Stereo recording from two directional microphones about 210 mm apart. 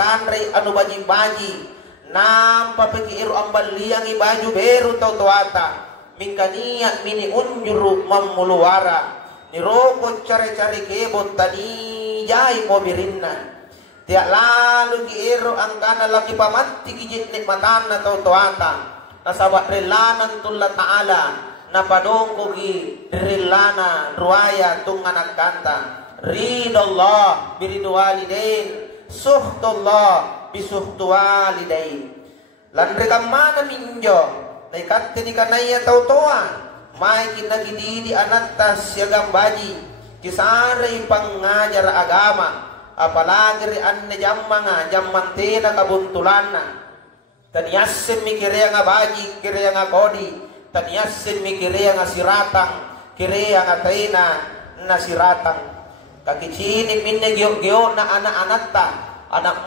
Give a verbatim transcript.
Andrei anu baji-baji nampa pekiru ambal liangi baju beru tau tuata mingkania mini unjuru mamuluara nirokot cari-cari kebot tadi jai mobirinna tiak lalu kiru angkana laki pamati kijit nikmatan tau tuata nasabat relanan tulla ta'ala napadongko ki relana ruaya tung anak kanta ridallah biridu walidain suhtullah bisuhtu walidain lan rekam mana minjo naikat ni kanaya tau toa mai kinagidi di anatas siagam baji kisare pangajar agama apalagi anne jammanga jamman tena kabuntulana taniasen mikire nga baji kire nga kodi taniasen mikire nga siratang kire nga tena na siratang kakicini minne gyo-gyo na anak-anak ta anak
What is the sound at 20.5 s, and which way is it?
A man's voice, 25° left (ahead or behind).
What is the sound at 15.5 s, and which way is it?
A man's voice, 25° left (ahead or behind).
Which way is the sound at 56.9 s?
25° left (ahead or behind).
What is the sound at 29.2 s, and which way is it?
A man's voice, 25° left (ahead or behind).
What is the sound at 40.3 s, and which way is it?
A man's voice, 30° left (ahead or behind).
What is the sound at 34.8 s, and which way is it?
A man's voice, 25° left (ahead or behind).